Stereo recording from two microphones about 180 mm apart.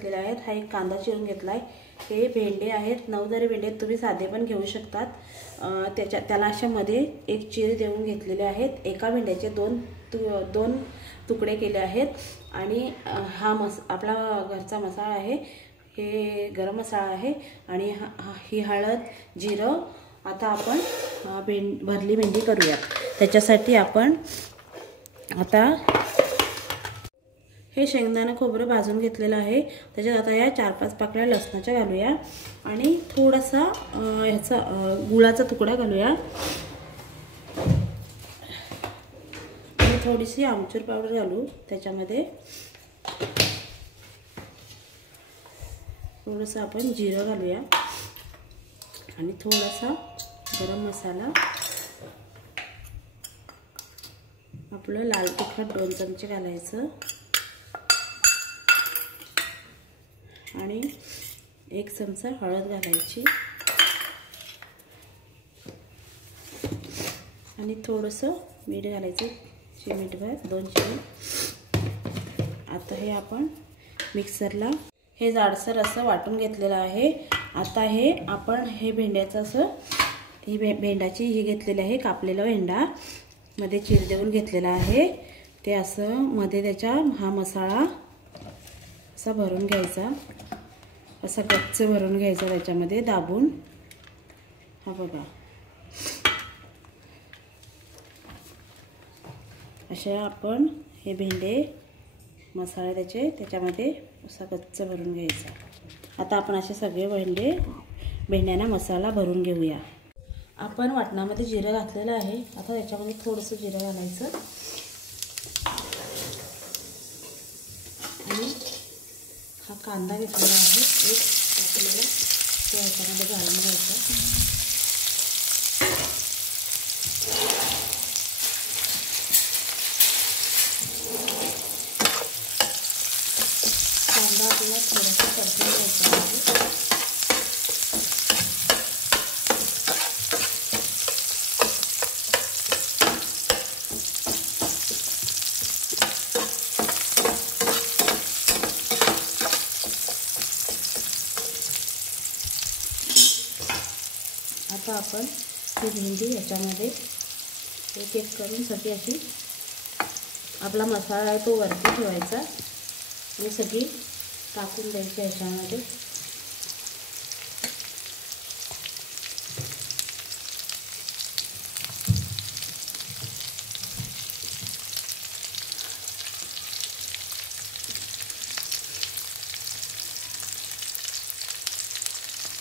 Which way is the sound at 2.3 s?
55° right (ahead or behind).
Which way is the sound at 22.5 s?
60° right (ahead or behind).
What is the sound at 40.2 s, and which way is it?
A woman's voice, 65° right (ahead or behind).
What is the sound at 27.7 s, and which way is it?
A woman's voice, 70° right (ahead or behind).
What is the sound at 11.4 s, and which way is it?
A woman's voice, 60° right (ahead or behind).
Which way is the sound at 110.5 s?
25° left (ahead or behind).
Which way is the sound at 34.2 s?
60° right (ahead or behind).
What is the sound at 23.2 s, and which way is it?
A woman's voice, 70° right (ahead or behind).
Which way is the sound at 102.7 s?
55° right (ahead or behind).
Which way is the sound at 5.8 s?
50° right (ahead or behind).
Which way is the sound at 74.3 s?
55° right (ahead or behind).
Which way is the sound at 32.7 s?
75° right (ahead or behind).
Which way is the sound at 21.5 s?
40° right (ahead or behind).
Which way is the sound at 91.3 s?
65° right (ahead or behind).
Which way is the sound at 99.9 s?
55° right (ahead or behind).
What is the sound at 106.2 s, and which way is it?
A woman's voice, 40° right (ahead or behind).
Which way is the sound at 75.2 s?
70° right (ahead or behind).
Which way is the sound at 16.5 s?
50° right (ahead or behind).